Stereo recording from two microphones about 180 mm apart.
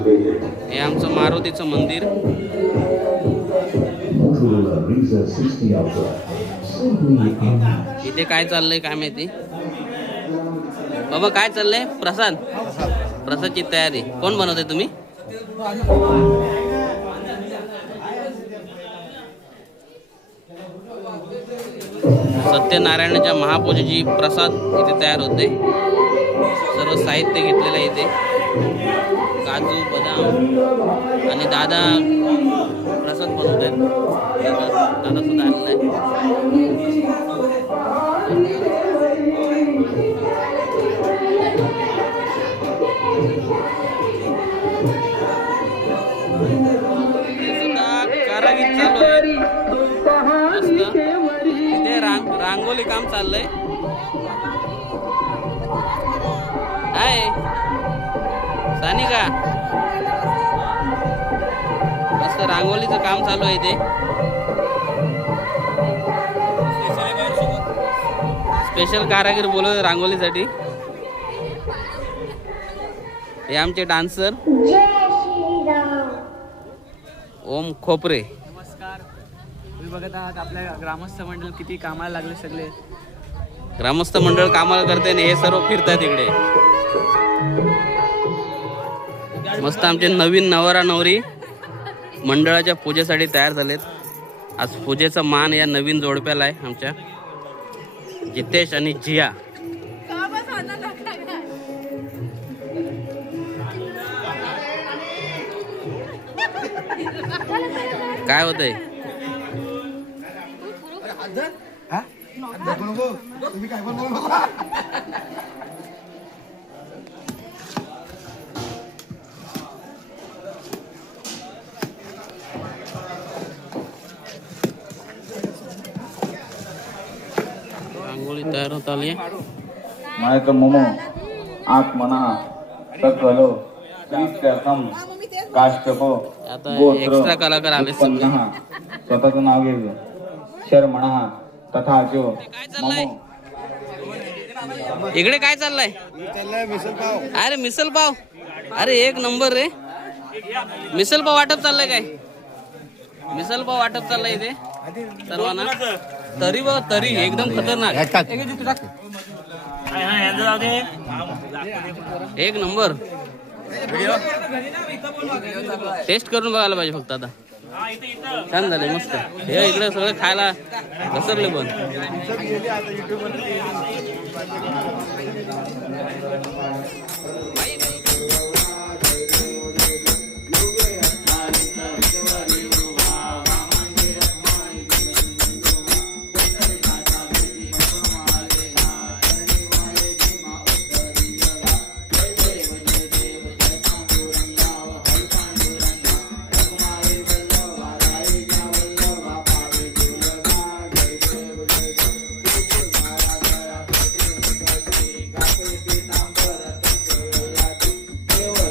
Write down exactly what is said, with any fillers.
हे आमचं मारुतीचं मंदिर. इथे काय चाललंय काय माहिती. बाबा काय चाललंय. प्रसाद प्रसादची तयारी कोण बनवते तुम्ही. सत्यनारायणाच्या महापूजेची प्रसाद इथे तयार होते. सर्व साहित्य घेतलेलं आहे इथे. काजू बदाम आणि दादा प्रसाद बनवत आहेत. दादा सुद्धा आलेला आहे. सुद्धा कारागीर चालू आहे. मस्त इथे रांग रांगोली काम चाललंय. हाय सानिका. मस्त रांगोलीचं काम चालू आहे इथे. स्पेशल कारागीर बोलवले रांगोलीसाठी. हे आमचे डान्सर ओम खोपरे. नमस्कार. तुम्ही बघत आहात आपल्या ग्रामस्थ मंडळ किती कामाला लागले. सगळे ग्रामस्थ मंडळ कामाला करते आणि हे सर्व फिरतात इकडे. मस्त आमचे नवीन नवरा नवरी मंडळाच्या पूजेसाठी तयार झालेत. आज पूजेचा मान या नवीन जोडप्याला आहे आमच्या जितेश आणि जिया. काय होतंय. रांगोळी तयार होत आली. मायक मोमो आक मना सकलो तीर्थम काष्टपो एक्स्ट्रा कलाकार आले. स्वतःचं नाव घे. शर्मणा तथा जो मोमो. इकडे काय चाललंय. अरे मिसल पाव. अरे एक नंबर रे. मिसल पाव वाटप चाललंय. काय मिसल पाव वाटप चाललंय इथे सर्वांना. तरी व तरी एकदम खतरनाक. एक नंबर. टेस्ट करून बघायला पाहिजे फक्त आता. छान झाले मस्त. हे इकडे सगळं खायला घसरले पण.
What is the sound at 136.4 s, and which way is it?
Speech, 10° right (ahead or behind).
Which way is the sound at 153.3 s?
5° right (ahead or behind).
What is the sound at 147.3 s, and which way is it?
A man's voice, 5° left (ahead or behind).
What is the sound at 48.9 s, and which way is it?
Music, 90° left.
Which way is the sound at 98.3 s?
5° right (ahead or behind).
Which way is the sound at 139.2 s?
50° right (ahead or behind).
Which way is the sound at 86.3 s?
50° right (ahead or behind).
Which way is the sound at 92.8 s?
10° right (ahead or behind).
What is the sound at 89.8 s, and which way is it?
Speech, 5° right (ahead or behind).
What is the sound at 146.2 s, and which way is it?
Speech, 45° right (ahead or behind).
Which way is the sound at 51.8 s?
10° left (ahead or behind).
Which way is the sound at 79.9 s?
20° right (ahead or behind).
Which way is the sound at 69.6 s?
5° left (ahead or behind).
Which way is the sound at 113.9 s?
20° left (ahead or behind).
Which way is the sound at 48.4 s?
75° left (ahead or behind).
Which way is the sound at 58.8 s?
5° left (ahead or behind).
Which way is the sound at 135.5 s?
20° left (ahead or behind).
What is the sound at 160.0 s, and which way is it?
Music, 5° right (ahead or behind).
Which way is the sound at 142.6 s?
5° left (ahead or behind).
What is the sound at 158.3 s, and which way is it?
Speech, 20° left (ahead or behind).